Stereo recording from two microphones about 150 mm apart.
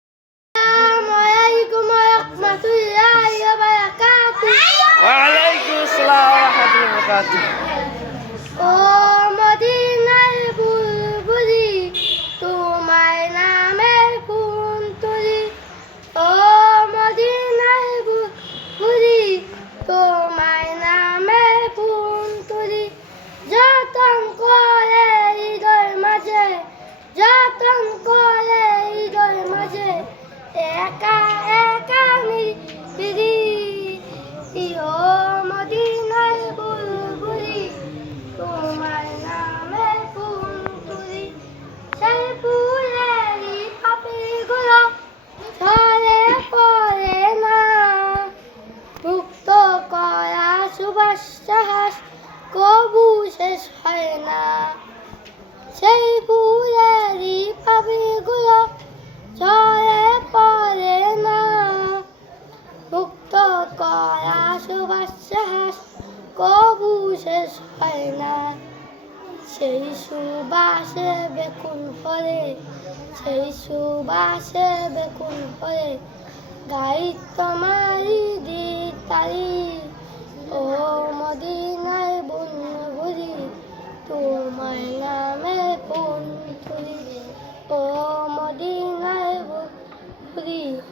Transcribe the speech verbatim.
Assalamualaikum warahmatullahi wabarakatuh. Waalaikumsalam warahmatullahi wabarakatuh. Oh মদিনার বুলবুলি তোমার নামে ফুল তুলি, ও মদিনার বুলবুলি তোমার নামে ফুল তুলি, যতন করে হৃদয় মাঝে, যতন করে হৃদয় মাঝে, একা একা নিরিবিলি, ও মদিনার বুলবুলি তোমার নামে ফুল তুলি, সেই ফুলেরই পাপড়িগুলো ঝরে পড়ে না, মুক্ত করা সুবাস সাহস কবু শেষ হয় না, সেই ফুলেরই পাপড়িগুলো ঝরে পড়ে না, মুক্ত করা সুবাস সাহস কবু শেষ হয় না, সেই সুবাসে বেকুল হলে, সেই সুবাসে বেকুল হলে গাই তোমারি দিতারি, ও মদিনার বুলবুলি তোমার নামে ফুল তুলি, ও মদিনার বুলবুলি।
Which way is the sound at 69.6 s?
40° right (ahead or behind).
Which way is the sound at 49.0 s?
30° right (ahead or behind).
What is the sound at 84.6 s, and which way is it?
Child singing, 40° right (ahead or behind).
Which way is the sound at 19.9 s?
70° right (ahead or behind).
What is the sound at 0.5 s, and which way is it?
Cat, 60° right (ahead or behind).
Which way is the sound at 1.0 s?
60° right (ahead or behind).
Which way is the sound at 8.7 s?
65° right (ahead or behind).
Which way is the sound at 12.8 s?
70° right (ahead or behind).